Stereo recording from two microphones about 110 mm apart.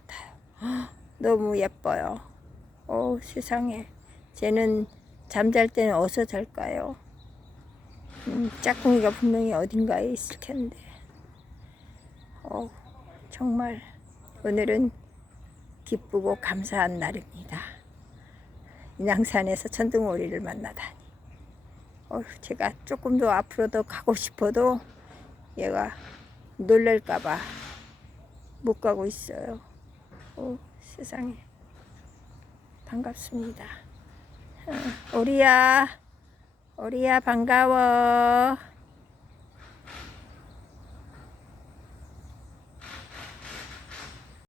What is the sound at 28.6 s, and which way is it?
Speech, 15° right (ahead or behind).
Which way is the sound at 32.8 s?
10° right (ahead or behind).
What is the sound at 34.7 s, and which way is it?
Speech, 5° left (ahead or behind).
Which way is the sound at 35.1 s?
15° right (ahead or behind).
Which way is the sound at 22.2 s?
15° right (ahead or behind).